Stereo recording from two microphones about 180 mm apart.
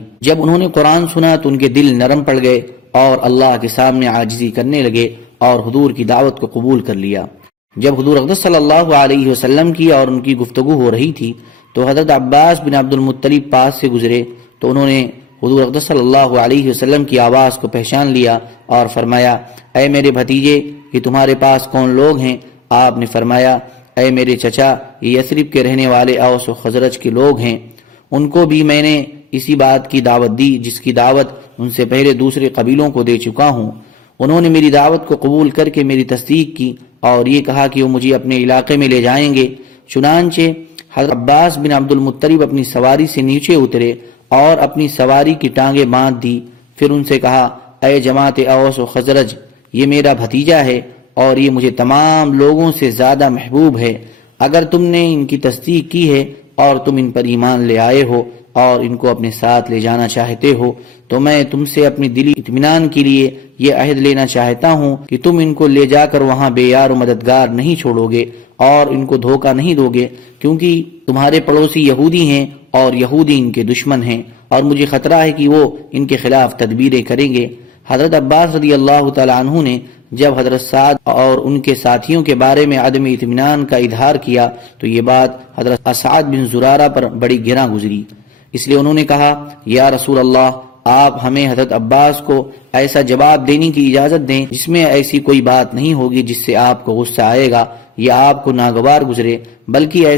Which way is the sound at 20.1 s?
50° left (ahead or behind).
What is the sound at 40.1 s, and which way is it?
A man's voice, 50° left (ahead or behind).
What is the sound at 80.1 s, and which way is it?
A man's voice, 50° left (ahead or behind).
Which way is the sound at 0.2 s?
45° left (ahead or behind).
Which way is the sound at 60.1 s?
50° left (ahead or behind).